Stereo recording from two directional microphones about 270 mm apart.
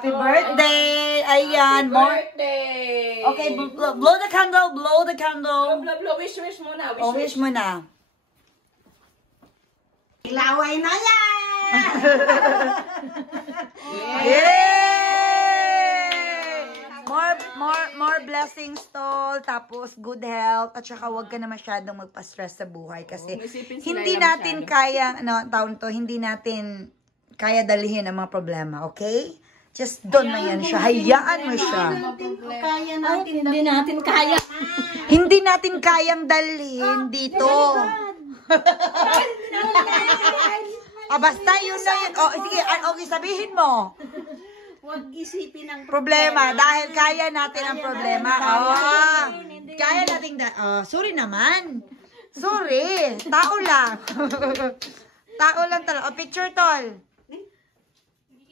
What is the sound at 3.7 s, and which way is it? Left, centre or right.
Speech, centre.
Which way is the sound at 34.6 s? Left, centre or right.
Right.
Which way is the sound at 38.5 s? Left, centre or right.
Right.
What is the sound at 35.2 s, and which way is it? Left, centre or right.
Speech, centre.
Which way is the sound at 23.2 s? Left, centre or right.
Centre.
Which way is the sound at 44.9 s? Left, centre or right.
Centre.